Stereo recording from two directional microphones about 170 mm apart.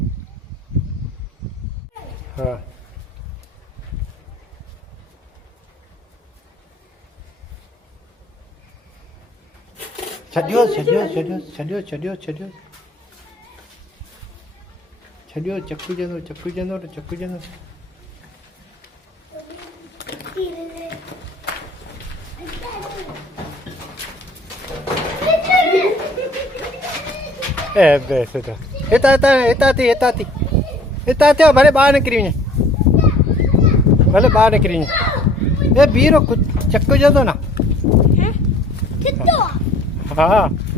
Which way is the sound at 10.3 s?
Centre (ahead or behind).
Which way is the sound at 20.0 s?
75° left (ahead or behind).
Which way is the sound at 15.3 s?
Centre (ahead or behind).